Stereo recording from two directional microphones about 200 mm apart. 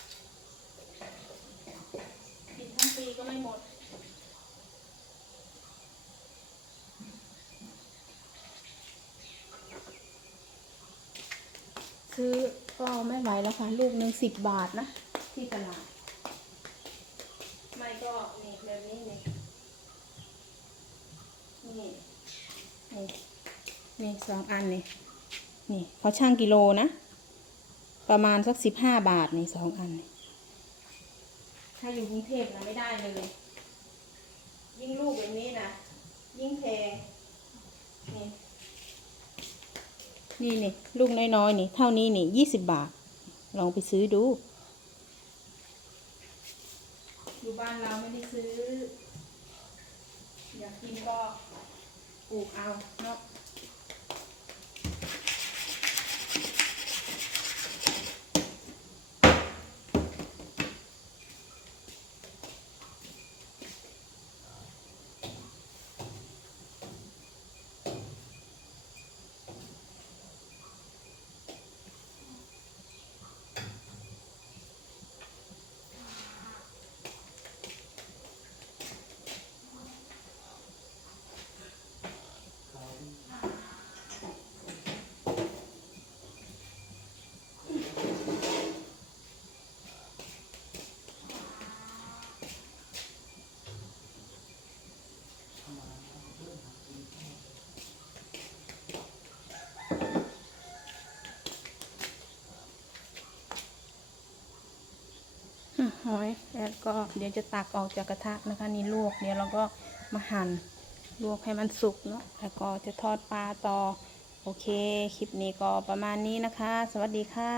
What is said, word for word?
กินทั้งปีก็ไม่หมดซื้อก็ไม่ไหวแล้วค่ะลูกหนึ่งสิบบาทนะที่ตลาดไม่ก็นี่แบบนี้นี่นี่นี่นี่สองอันนี่นี่เขาช่างกิโลนะประมาณสักสิบห้าบาทนี่สองอันนี่ถ้าอยู่กรุงเทพนะไม่ได้เลยยิ่งลูกแบบนี้นะยิ่งแพงนี่นี่นี่ลูกน้อยๆนี่เท่านี้นี่ยี่สิบบาทลองไปซื้อดูอยู่บ้านเราไม่ได้ซื้ออยากกินก็ปลูกเอาเนาะหอยแล้วก็เดี๋ยวจะตักออกจากกระทะนะคะนี่ลวกเดี๋ยวเราก็มาหั่นลวกให้มันสุกเนาะแล้วก็จะทอดปลาต่อโอเคคลิปนี้ก็ประมาณนี้นะคะสวัสดีค่ะ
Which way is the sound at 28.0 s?
40° left (ahead or behind).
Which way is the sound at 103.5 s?
15° right (ahead or behind).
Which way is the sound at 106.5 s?
10° left (ahead or behind).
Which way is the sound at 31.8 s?
45° left (ahead or behind).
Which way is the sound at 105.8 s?
Centre (ahead or behind).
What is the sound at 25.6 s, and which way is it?
Speech, 40° left (ahead or behind).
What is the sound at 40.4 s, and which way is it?
Speech, 35° left (ahead or behind).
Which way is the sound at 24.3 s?
50° left (ahead or behind).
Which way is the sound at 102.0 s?
10° left (ahead or behind).